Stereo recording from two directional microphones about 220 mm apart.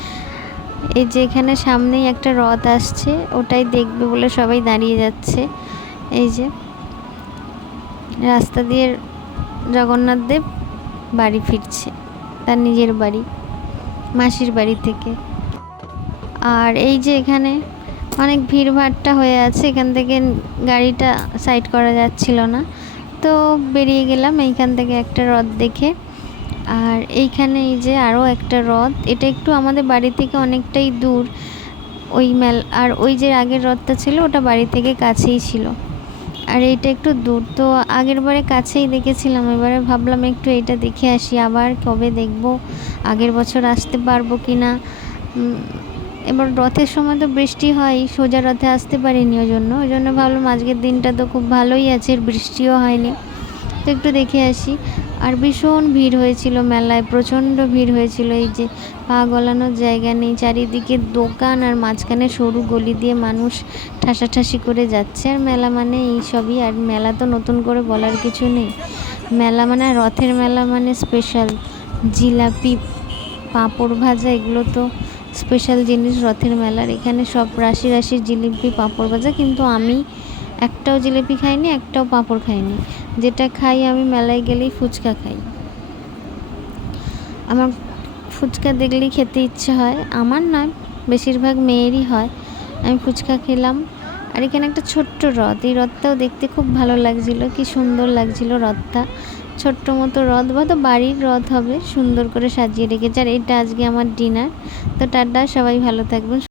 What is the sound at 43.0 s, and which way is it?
Speech, 40° left (ahead or behind).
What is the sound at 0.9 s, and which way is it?
Speech, 45° left (ahead or behind).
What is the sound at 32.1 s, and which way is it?
Speech, 45° left (ahead or behind).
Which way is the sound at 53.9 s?
40° left (ahead or behind).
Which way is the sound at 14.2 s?
45° left (ahead or behind).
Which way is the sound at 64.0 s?
40° left (ahead or behind).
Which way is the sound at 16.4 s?
45° left (ahead or behind).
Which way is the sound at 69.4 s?
40° left (ahead or behind).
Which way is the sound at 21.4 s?
45° left (ahead or behind).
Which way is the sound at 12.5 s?
45° left (ahead or behind).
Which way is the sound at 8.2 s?
45° left (ahead or behind).